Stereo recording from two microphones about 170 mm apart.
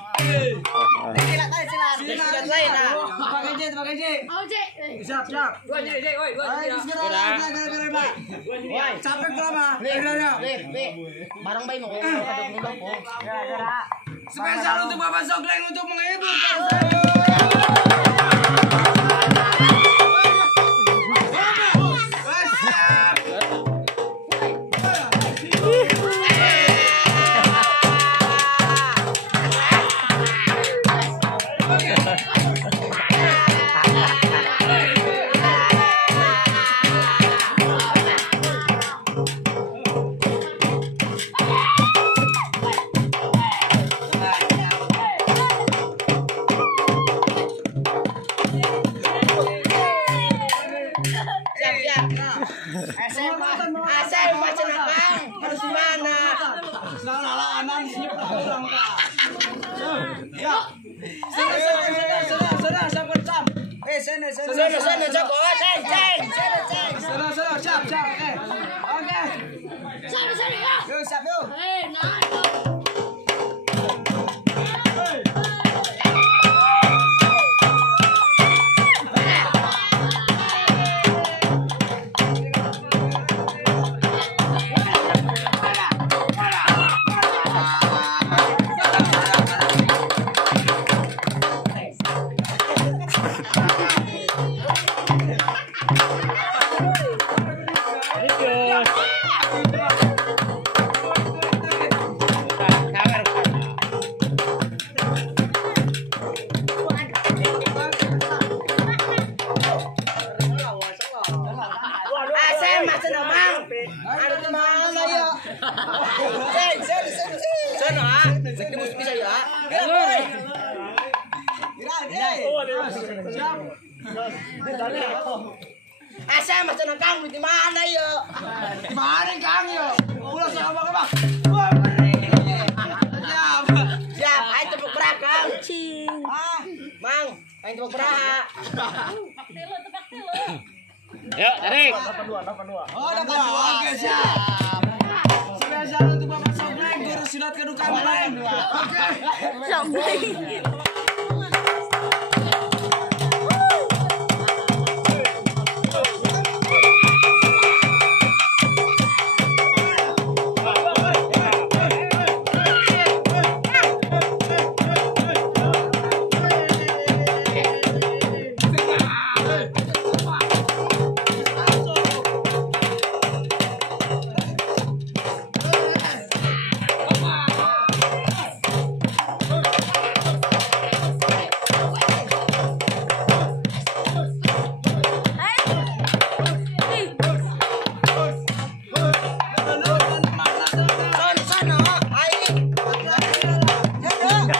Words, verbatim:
Silat lain, silat. Silat lain lah. Pakai J, pakai J. Oh J. Siap, siap. Dua J, J, woi, dua J. Woi, capek berapa? Nih, nih. Barang bayi mau. Spesial untuk Bapak Sogleng untuk menghibur. Sana sana jago, ceng ceng, sana ceng, sana sana siap siap, oke, oke, sana sana ya, yuk siap yuk, eh naik. Asa macam nak kang di mana yo? Di mana kang yo? Ulah siapa ke bang? Siap, siap. Ayo tepuk berak kang. Ah, mang, ayo tepuk berak. Tepak telo, tepak telo. Yuk, tarik. delapan dua, delapan dua. Oh, delapan dua. Oke, siap. Spesial untuk Bapak Sogleng, guru silat kedukaan lain. Oke. Sogleng.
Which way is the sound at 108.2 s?
30° right (ahead or behind).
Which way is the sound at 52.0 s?
50° right (ahead or behind).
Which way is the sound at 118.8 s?
65° right (ahead or behind).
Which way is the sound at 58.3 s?
35° right (ahead or behind).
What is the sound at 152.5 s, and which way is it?
Music, 45° right (ahead or behind).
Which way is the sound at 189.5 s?
40° right (ahead or behind).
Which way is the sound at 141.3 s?
55° right (ahead or behind).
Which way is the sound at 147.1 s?
45° right (ahead or behind).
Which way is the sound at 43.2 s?
50° right (ahead or behind).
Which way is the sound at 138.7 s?
25° right (ahead or behind).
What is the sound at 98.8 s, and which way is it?
Music, 25° right (ahead or behind).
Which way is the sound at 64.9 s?
65° right (ahead or behind).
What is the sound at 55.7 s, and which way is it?
Battle cry, 65° right (ahead or behind).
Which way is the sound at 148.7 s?
25° right (ahead or behind).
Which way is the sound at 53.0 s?
55° right (ahead or behind).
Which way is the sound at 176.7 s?
45° right (ahead or behind).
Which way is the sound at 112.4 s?
65° right (ahead or behind).